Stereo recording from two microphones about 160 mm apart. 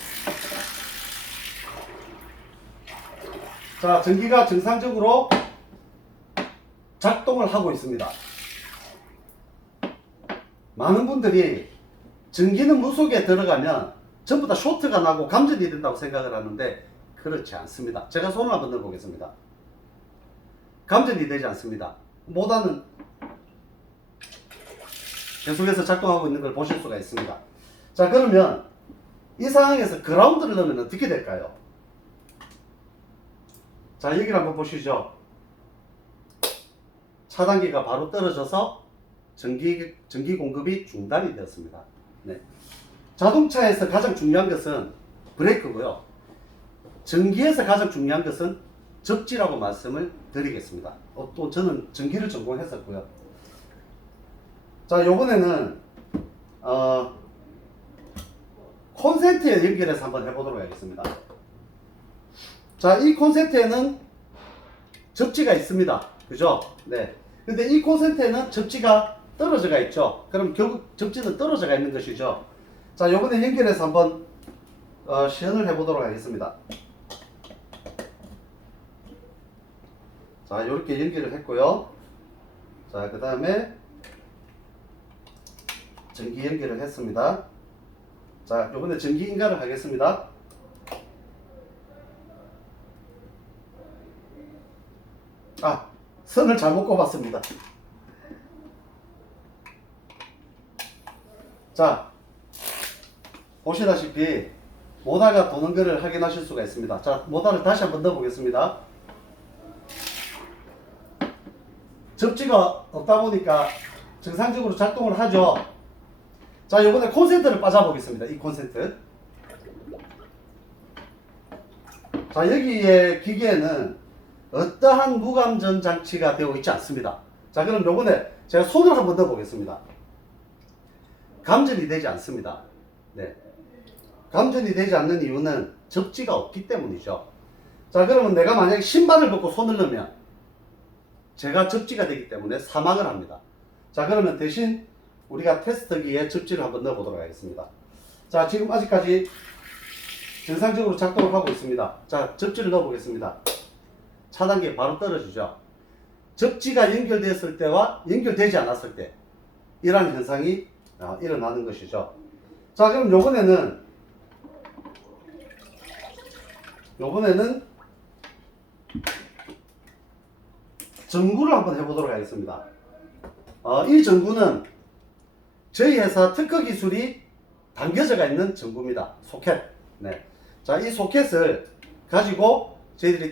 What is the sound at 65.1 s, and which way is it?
Speech, 20° left (ahead or behind).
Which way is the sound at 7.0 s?
20° left (ahead or behind).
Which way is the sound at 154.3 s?
20° left (ahead or behind).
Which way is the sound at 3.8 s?
20° left (ahead or behind).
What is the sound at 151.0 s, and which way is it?
Speech, 20° left (ahead or behind).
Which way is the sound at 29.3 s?
20° left (ahead or behind).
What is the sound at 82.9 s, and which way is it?
Speech, 20° left (ahead or behind).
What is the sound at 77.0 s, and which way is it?
Tick-tock, 15° left (ahead or behind).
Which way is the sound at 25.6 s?
25° left (ahead or behind).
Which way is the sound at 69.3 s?
25° left (ahead or behind).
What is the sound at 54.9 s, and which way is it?
Speech, 20° left (ahead or behind).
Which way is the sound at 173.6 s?
25° left (ahead or behind).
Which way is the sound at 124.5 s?
20° left (ahead or behind).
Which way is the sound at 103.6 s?
25° left (ahead or behind).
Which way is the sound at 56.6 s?
20° left (ahead or behind).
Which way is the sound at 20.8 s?
20° left (ahead or behind).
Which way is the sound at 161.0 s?
20° left (ahead or behind).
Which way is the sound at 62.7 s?
30° left (ahead or behind).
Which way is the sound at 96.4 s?
25° left (ahead or behind).